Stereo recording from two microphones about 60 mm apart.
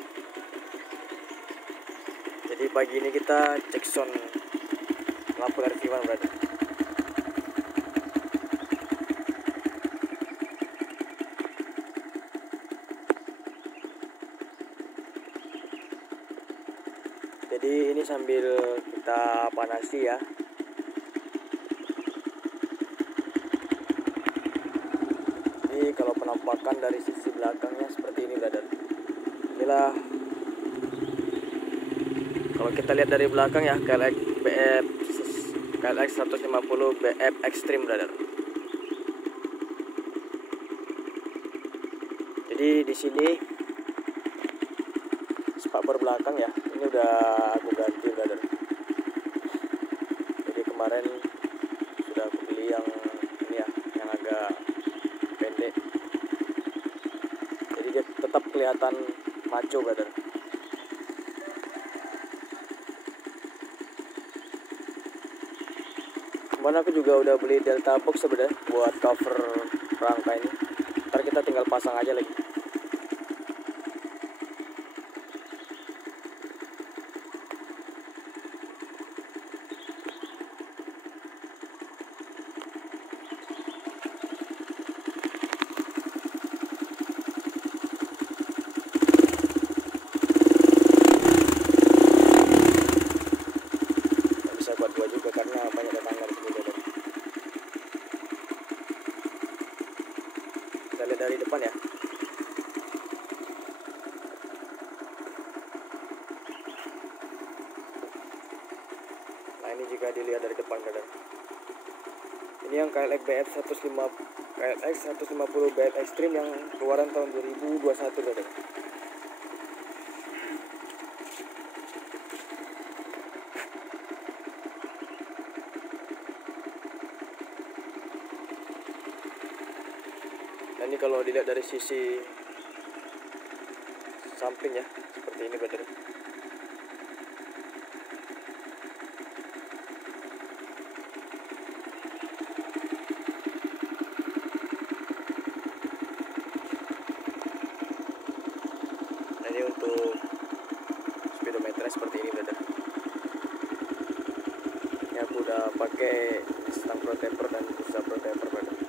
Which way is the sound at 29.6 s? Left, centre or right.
Left.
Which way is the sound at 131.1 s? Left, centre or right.
Centre.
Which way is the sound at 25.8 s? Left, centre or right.
Left.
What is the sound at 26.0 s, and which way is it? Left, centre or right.
Radio, left.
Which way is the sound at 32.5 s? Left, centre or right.
Centre.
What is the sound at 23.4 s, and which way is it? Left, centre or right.
Vehicle, left.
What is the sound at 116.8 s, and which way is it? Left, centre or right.
Speech, right.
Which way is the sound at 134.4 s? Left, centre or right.
Centre.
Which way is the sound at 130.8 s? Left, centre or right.
Centre.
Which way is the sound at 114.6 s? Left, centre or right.
Right.